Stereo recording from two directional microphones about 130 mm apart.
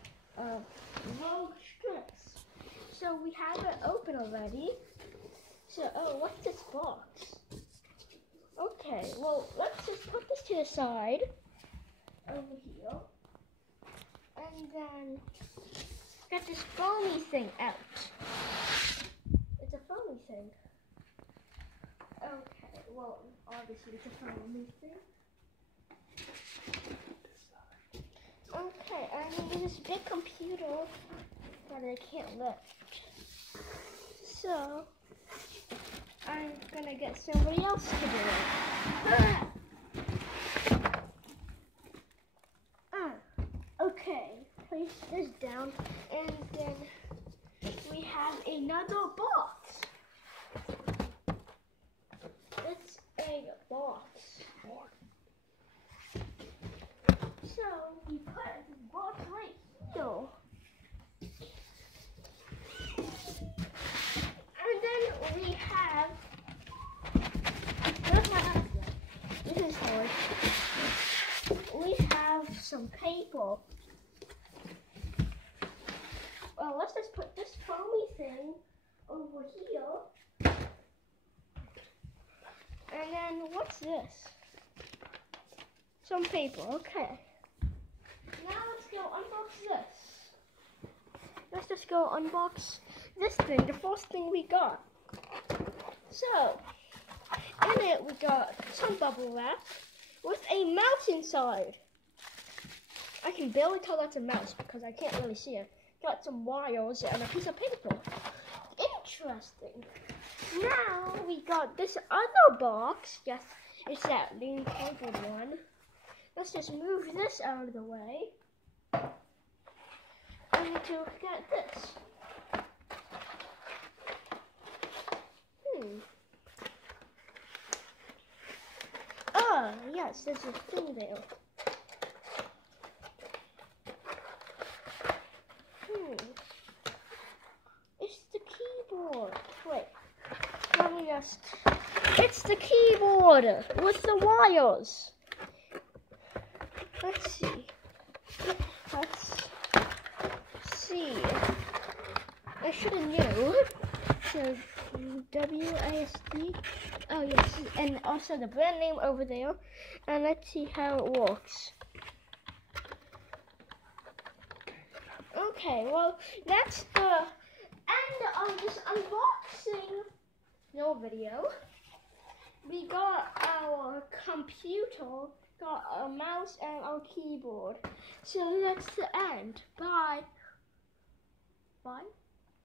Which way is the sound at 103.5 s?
35° left (ahead or behind).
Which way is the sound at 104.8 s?
25° left (ahead or behind).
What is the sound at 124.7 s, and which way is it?
Chopping, 45° left (ahead or behind).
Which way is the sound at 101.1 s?
35° left (ahead or behind).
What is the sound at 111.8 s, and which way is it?
Speech, 15° left (ahead or behind).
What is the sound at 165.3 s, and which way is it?
Dog, 50° left (ahead or behind).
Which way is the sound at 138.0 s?
35° left (ahead or behind).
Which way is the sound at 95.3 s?
30° left (ahead or behind).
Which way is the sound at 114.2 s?
50° left (ahead or behind).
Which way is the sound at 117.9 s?
40° left (ahead or behind).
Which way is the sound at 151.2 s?
10° right (ahead or behind).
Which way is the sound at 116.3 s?
35° left (ahead or behind).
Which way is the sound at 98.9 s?
65° left (ahead or behind).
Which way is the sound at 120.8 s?
45° left (ahead or behind).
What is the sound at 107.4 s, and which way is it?
Speech, 45° left (ahead or behind).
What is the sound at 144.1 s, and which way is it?
Speech, 20° left (ahead or behind).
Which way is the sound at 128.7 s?
10° left (ahead or behind).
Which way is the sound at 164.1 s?
20° left (ahead or behind).